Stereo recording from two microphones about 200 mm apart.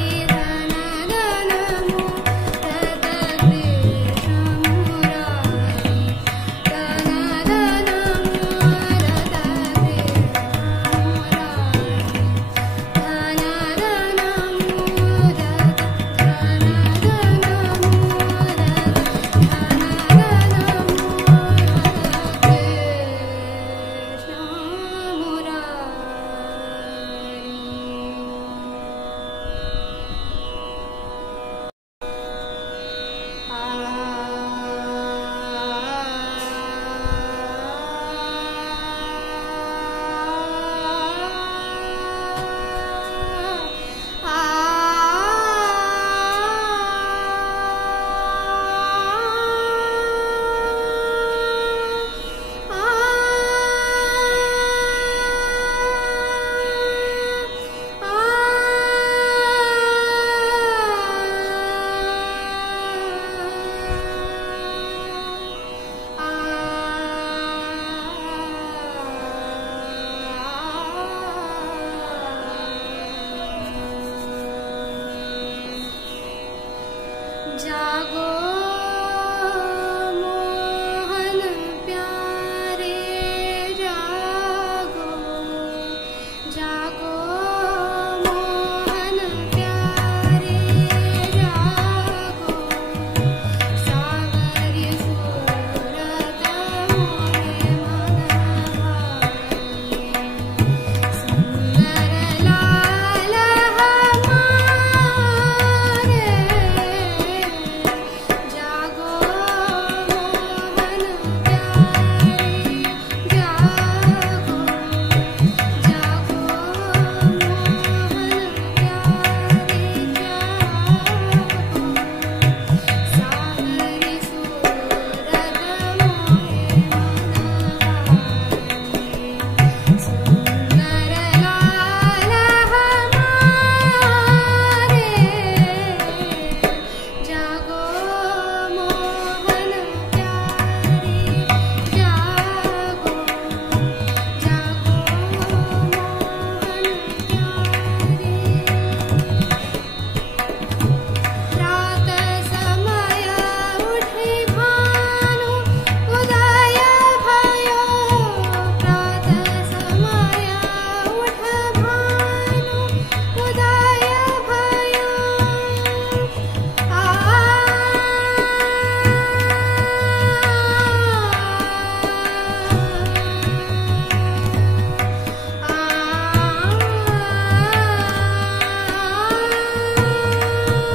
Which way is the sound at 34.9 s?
20° right (ahead or behind).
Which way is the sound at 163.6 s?
Centre (ahead or behind).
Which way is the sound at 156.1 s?
Centre (ahead or behind).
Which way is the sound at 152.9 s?
Centre (ahead or behind).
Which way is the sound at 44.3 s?
Centre (ahead or behind).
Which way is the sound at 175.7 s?
Centre (ahead or behind).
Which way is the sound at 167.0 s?
Centre (ahead or behind).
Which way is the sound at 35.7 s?
Centre (ahead or behind).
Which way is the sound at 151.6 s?
Centre (ahead or behind).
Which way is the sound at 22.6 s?
Centre (ahead or behind).